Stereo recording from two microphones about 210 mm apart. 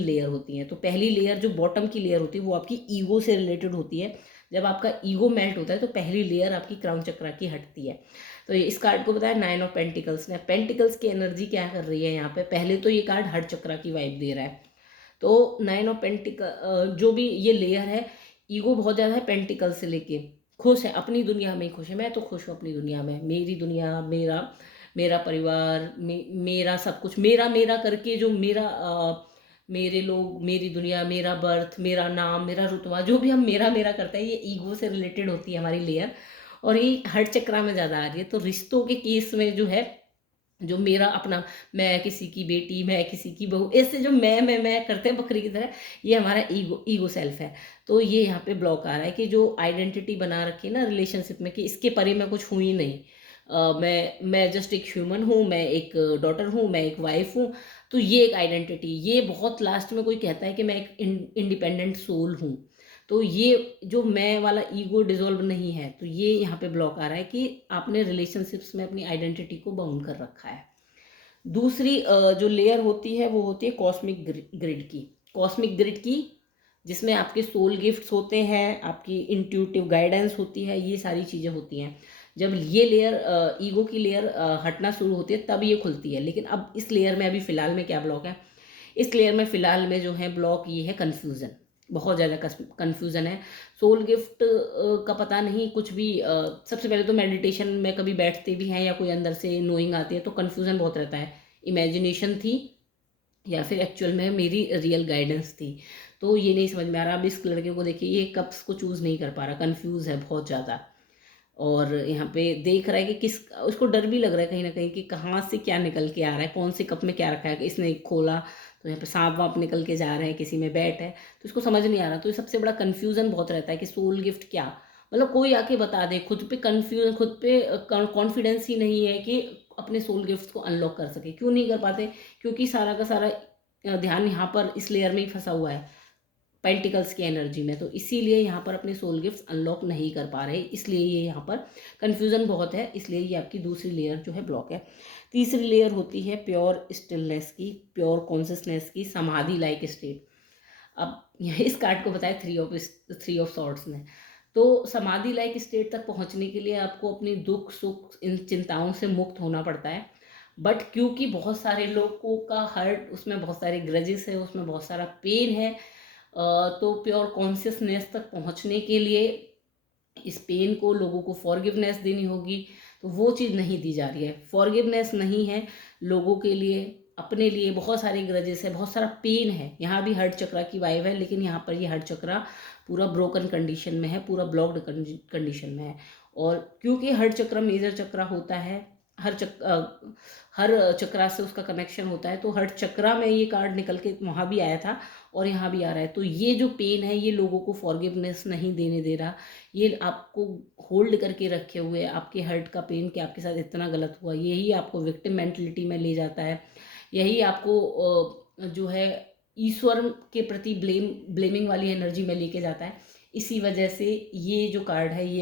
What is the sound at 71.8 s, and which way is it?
Speech, 40° left (ahead or behind).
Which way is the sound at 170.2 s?
45° left (ahead or behind).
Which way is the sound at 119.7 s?
40° left (ahead or behind).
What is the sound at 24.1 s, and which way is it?
Speech, 45° left (ahead or behind).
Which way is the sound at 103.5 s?
45° left (ahead or behind).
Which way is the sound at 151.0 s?
40° left (ahead or behind).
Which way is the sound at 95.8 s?
45° left (ahead or behind).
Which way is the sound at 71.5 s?
45° left (ahead or behind).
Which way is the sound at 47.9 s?
40° left (ahead or behind).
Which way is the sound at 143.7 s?
45° left (ahead or behind).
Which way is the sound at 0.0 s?
45° left (ahead or behind).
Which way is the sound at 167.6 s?
45° left (ahead or behind).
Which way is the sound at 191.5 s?
45° left (ahead or behind).